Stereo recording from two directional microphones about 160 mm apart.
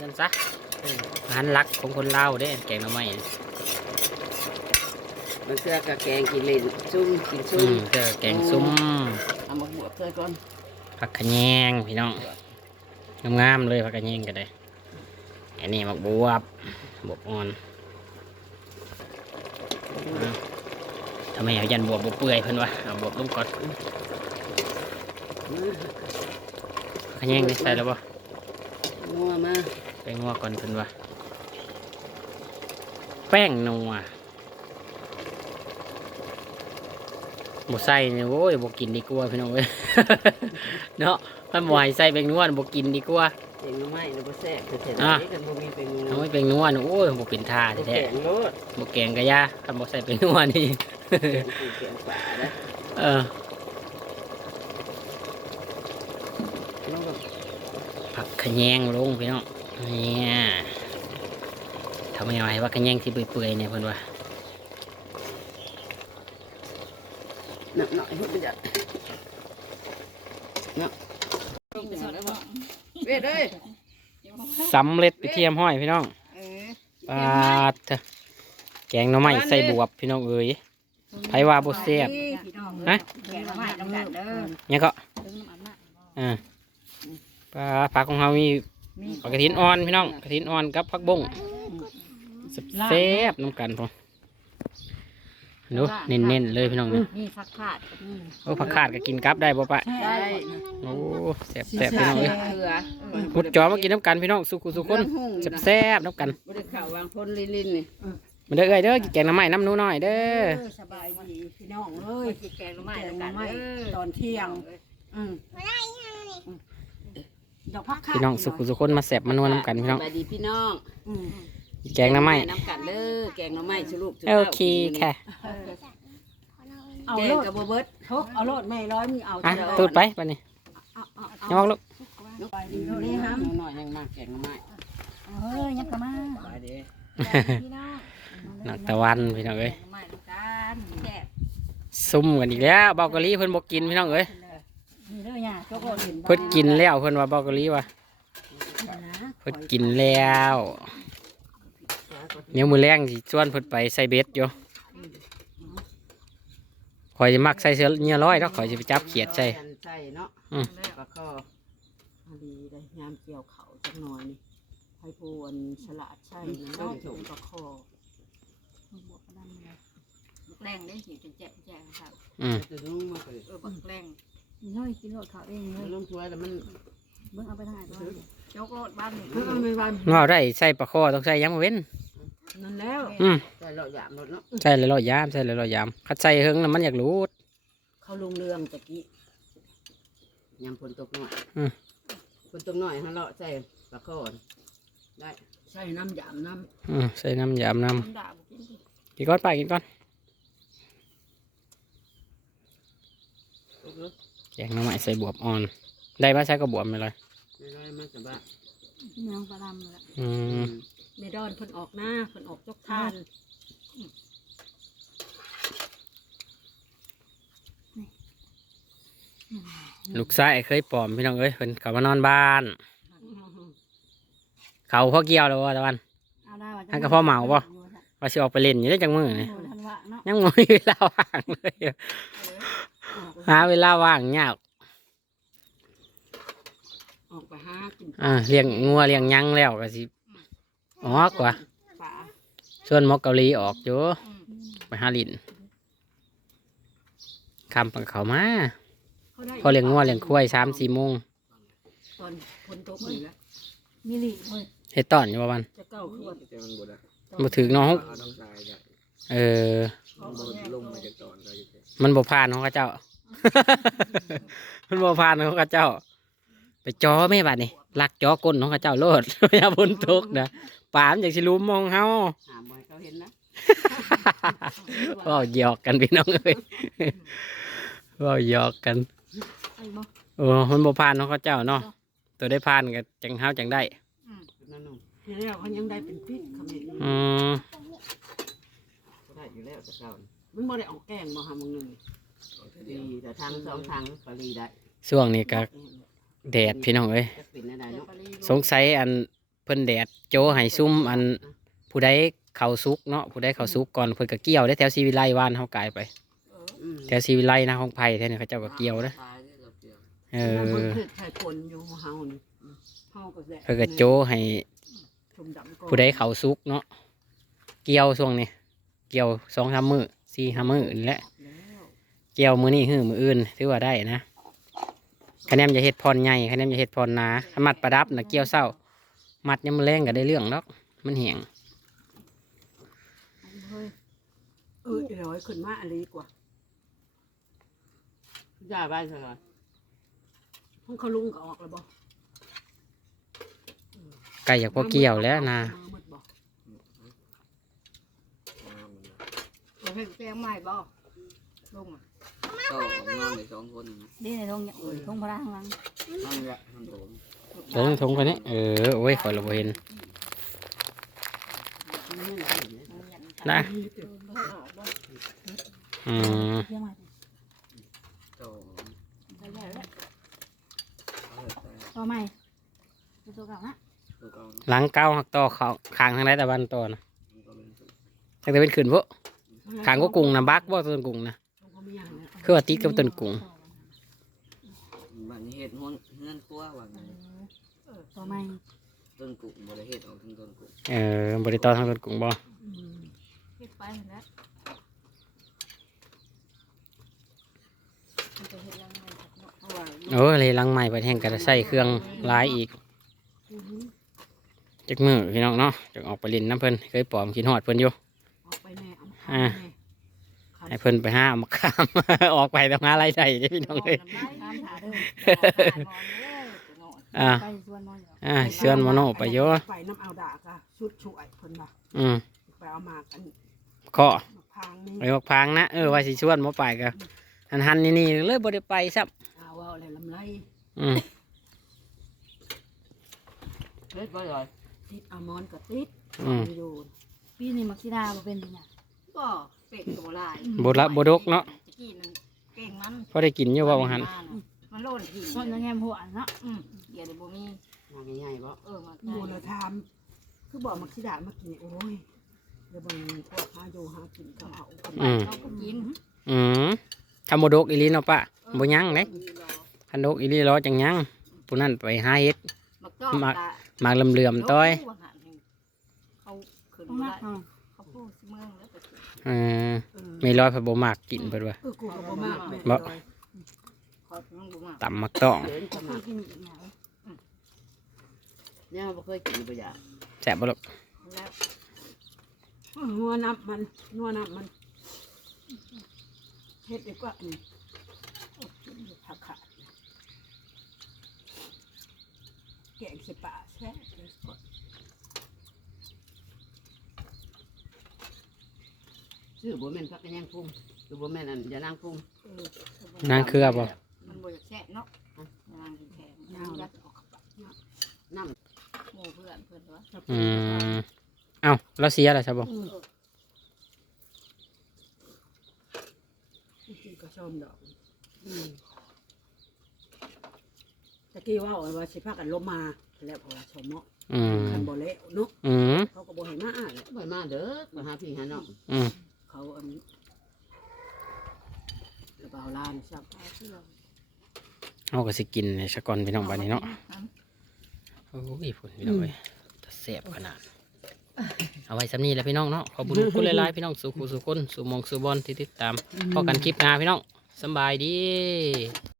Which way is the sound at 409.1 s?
15° left (ahead or behind).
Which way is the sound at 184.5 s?
20° left (ahead or behind).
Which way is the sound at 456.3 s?
20° left (ahead or behind).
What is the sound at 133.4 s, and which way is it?
Speech, 30° left (ahead or behind).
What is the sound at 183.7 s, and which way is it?
Speech, 50° left (ahead or behind).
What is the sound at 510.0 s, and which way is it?
Speech, 20° left (ahead or behind).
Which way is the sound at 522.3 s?
25° left (ahead or behind).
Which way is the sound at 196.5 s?
20° left (ahead or behind).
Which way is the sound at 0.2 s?
15° left (ahead or behind).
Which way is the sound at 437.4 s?
5° right (ahead or behind).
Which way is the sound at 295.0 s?
30° left (ahead or behind).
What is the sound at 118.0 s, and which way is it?
Speech, 20° left (ahead or behind).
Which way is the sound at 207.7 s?
40° left (ahead or behind).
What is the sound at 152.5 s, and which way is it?
Speech, 20° left (ahead or behind).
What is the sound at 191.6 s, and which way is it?
Rodents, 25° left (ahead or behind).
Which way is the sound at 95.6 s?
5° left (ahead or behind).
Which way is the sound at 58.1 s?
5° left (ahead or behind).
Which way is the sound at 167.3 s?
10° left (ahead or behind).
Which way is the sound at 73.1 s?
85° left.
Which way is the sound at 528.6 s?
15° left (ahead or behind).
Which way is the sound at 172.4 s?
15° left (ahead or behind).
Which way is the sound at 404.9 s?
20° left (ahead or behind).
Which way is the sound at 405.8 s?
15° left (ahead or behind).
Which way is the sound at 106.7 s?
85° left.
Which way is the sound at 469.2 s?
20° left (ahead or behind).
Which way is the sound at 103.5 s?
Centre (ahead or behind).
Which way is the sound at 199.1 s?
15° left (ahead or behind).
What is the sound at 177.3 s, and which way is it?
Speech, centre (ahead or behind).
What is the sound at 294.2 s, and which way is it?
Speech, 50° left (ahead or behind).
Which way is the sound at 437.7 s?
10° left (ahead or behind).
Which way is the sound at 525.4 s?
20° left (ahead or behind).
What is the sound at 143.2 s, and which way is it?
Speech, 5° left (ahead or behind).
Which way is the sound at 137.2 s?
Centre (ahead or behind).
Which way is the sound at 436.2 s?
20° left (ahead or behind).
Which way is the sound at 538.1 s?
5° right (ahead or behind).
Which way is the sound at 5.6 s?
90° left.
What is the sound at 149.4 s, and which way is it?
Speech, 10° left (ahead or behind).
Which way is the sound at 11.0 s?
Centre (ahead or behind).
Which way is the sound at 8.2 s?
10° left (ahead or behind).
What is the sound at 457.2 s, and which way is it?
Speech, 25° left (ahead or behind).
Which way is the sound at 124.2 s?
10° left (ahead or behind).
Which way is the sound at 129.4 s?
15° left (ahead or behind).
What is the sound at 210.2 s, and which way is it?
Speech, 20° left (ahead or behind).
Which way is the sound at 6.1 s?
30° left (ahead or behind).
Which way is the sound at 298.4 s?
20° left (ahead or behind).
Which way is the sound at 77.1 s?
15° left (ahead or behind).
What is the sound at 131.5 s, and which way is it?
Speech, 10° left (ahead or behind).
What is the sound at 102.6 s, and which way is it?
Speech, 75° left (ahead or behind).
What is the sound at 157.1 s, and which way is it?
Speech, 20° left (ahead or behind).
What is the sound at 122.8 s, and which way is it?
Speech, 30° left (ahead or behind).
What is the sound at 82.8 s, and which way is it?
Speech, centre (ahead or behind).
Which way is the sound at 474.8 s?
15° left (ahead or behind).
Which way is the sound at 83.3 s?
15° left (ahead or behind).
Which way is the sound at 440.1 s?
20° left (ahead or behind).